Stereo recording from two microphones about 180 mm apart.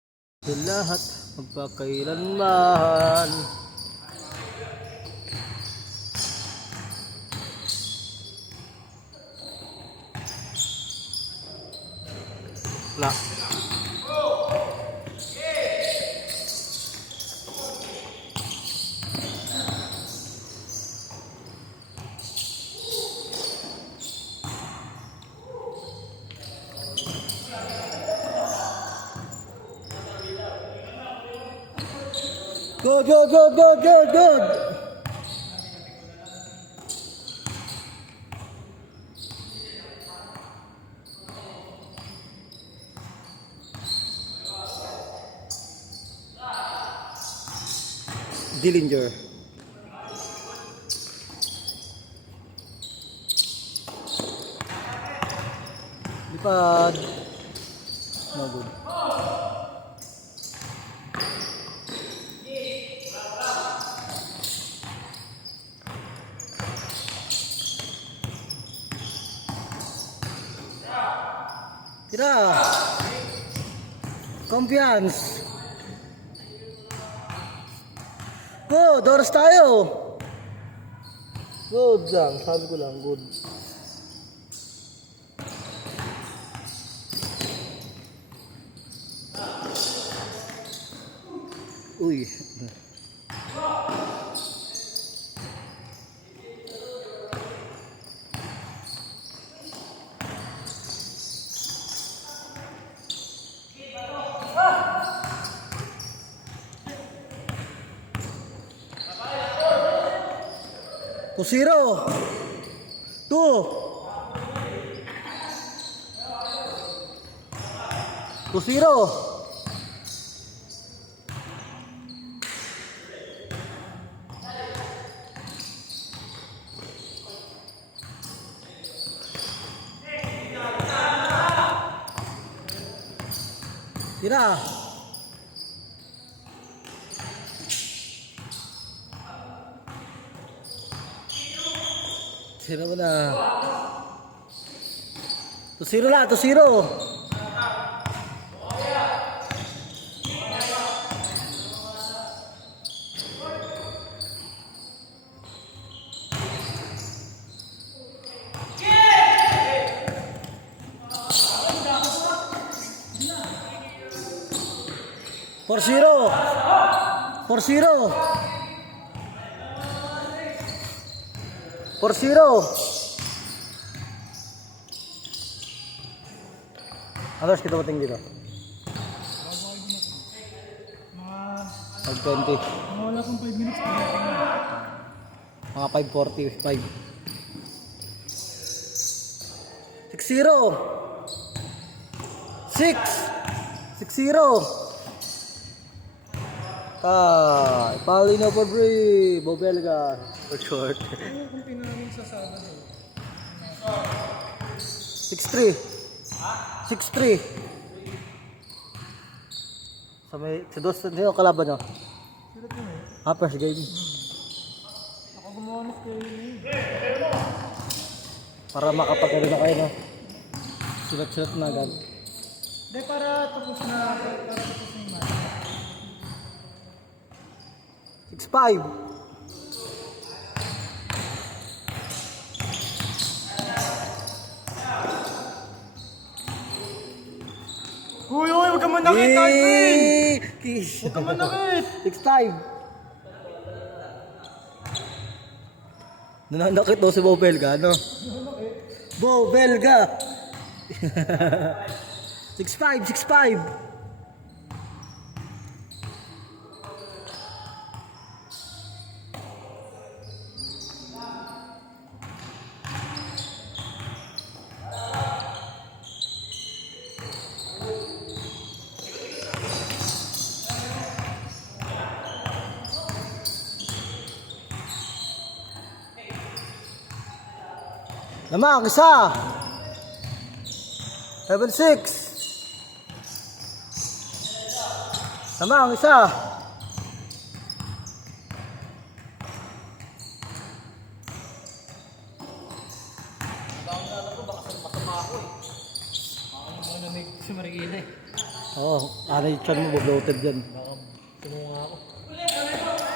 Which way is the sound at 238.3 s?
5° right (ahead or behind).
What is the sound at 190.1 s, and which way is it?
Speech, 60° right (ahead or behind).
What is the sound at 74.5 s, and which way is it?
Speech, 70° right (ahead or behind).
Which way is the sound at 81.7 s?
40° right (ahead or behind).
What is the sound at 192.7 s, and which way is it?
Speech, 50° right (ahead or behind).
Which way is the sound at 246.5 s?
55° right (ahead or behind).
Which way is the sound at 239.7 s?
5° left (ahead or behind).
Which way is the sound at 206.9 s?
30° right (ahead or behind).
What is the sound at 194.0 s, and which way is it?
Speech, 15° right (ahead or behind).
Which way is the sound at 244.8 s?
20° right (ahead or behind).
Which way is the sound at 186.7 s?
55° right (ahead or behind).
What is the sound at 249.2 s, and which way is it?
Speech, 65° right (ahead or behind).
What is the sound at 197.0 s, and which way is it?
Speech, 35° left (ahead or behind).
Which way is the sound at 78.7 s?
70° right (ahead or behind).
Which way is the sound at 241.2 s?
5° left (ahead or behind).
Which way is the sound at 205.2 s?
20° right (ahead or behind).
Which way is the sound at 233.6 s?
Centre (ahead or behind).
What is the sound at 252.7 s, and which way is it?
Speech, 65° right (ahead or behind).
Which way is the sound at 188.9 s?
20° left (ahead or behind).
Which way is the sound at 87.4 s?
Centre (ahead or behind).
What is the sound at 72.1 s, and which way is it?
Speech, 65° right (ahead or behind).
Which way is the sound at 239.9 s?
55° right (ahead or behind).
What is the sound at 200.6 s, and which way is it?
Speech, 5° right (ahead or behind).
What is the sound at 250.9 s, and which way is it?
Speech, 55° right (ahead or behind).